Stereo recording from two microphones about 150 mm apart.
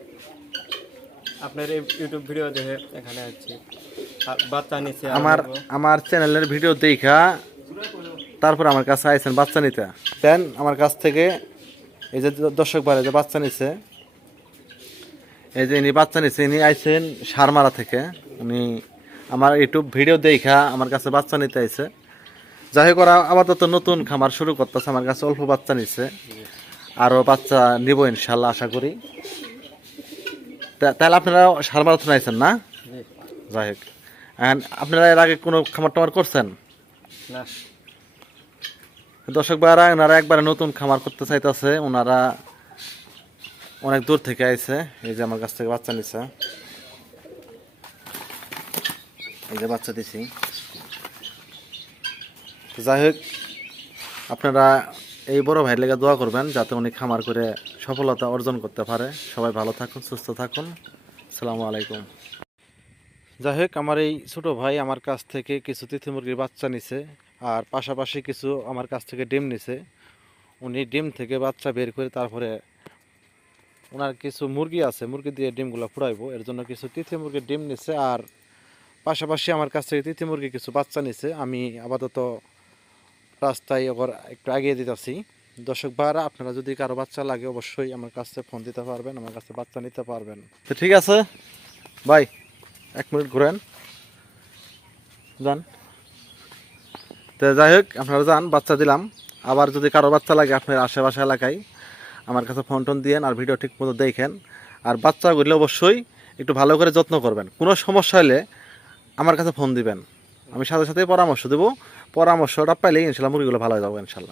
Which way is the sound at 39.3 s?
10° left (ahead or behind).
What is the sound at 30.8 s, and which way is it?
A man's voice, 10° left (ahead or behind).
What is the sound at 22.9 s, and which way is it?
A man's voice, 20° left (ahead or behind).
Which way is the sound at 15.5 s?
10° left (ahead or behind).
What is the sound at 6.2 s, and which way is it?
Speech, 10° left (ahead or behind).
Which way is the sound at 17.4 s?
20° left (ahead or behind).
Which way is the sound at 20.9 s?
15° left (ahead or behind).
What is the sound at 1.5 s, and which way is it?
Speech, 5° left (ahead or behind).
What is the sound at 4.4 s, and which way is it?
Speech, 5° left (ahead or behind).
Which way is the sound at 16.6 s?
35° left (ahead or behind).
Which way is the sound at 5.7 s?
25° left (ahead or behind).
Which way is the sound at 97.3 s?
10° left (ahead or behind).